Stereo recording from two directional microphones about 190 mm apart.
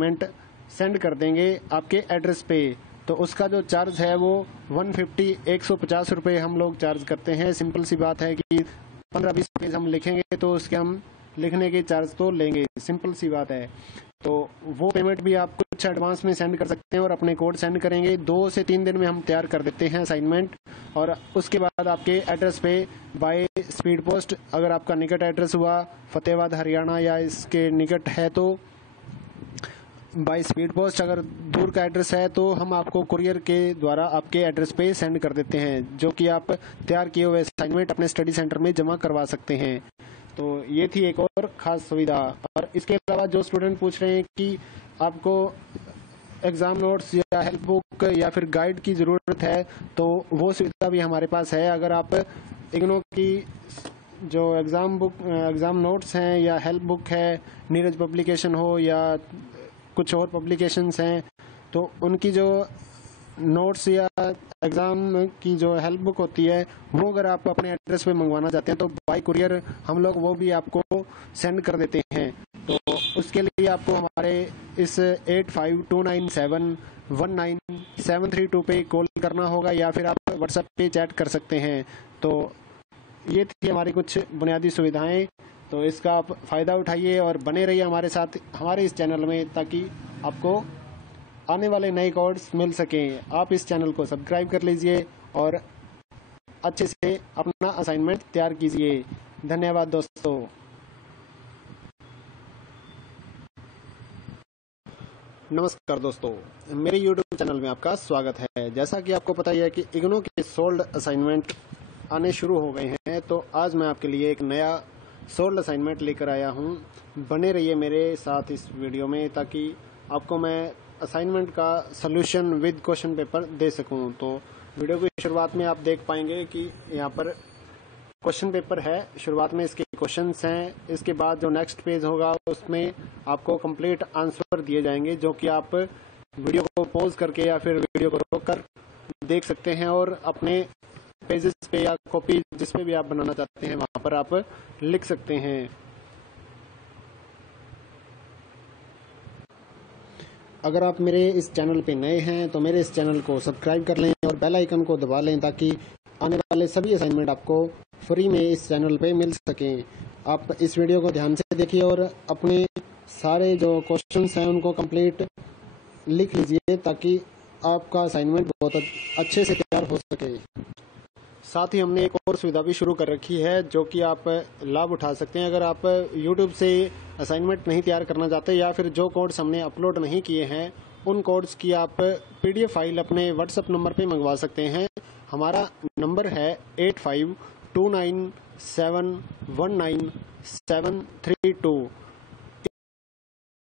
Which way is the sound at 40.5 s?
45° left (ahead or behind).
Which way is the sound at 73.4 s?
60° left (ahead or behind).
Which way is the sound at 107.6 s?
35° left (ahead or behind).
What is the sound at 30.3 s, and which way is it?
Speech, 60° left (ahead or behind).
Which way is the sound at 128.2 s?
40° left (ahead or behind).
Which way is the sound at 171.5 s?
40° left (ahead or behind).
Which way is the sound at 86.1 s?
45° left (ahead or behind).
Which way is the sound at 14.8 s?
55° left (ahead or behind).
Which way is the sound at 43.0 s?
45° left (ahead or behind).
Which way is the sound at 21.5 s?
60° left (ahead or behind).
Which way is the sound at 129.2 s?
45° left (ahead or behind).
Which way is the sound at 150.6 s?
35° left (ahead or behind).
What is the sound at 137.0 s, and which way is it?
Speech, 40° left (ahead or behind).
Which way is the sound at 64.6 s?
60° left (ahead or behind).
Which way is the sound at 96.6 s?
40° left (ahead or behind).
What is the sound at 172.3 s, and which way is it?
Speech, 40° left (ahead or behind).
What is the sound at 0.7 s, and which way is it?
Speech, 60° left (ahead or behind).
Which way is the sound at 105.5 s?
45° left (ahead or behind).